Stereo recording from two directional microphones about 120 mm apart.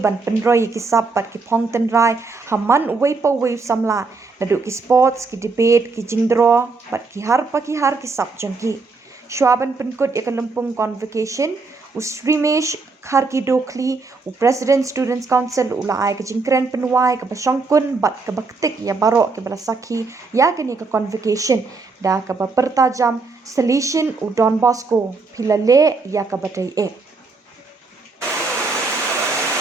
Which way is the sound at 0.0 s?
20° right (ahead or behind).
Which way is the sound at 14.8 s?
25° right (ahead or behind).